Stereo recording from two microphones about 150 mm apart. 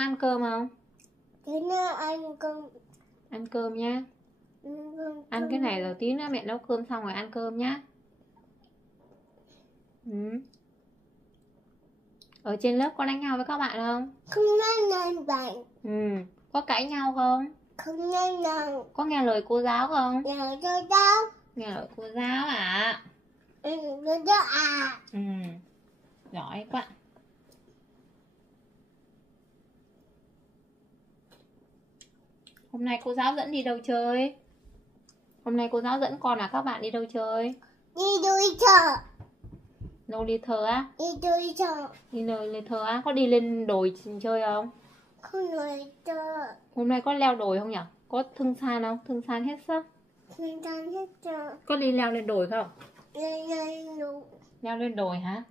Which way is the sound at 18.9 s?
5° left (ahead or behind).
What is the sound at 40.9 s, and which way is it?
A child's voice, 15° right (ahead or behind).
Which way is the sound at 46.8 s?
5° left (ahead or behind).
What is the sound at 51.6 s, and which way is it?
A woman's voice, 15° left (ahead or behind).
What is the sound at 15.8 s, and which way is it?
A woman's voice, 5° left (ahead or behind).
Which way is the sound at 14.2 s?
15° right (ahead or behind).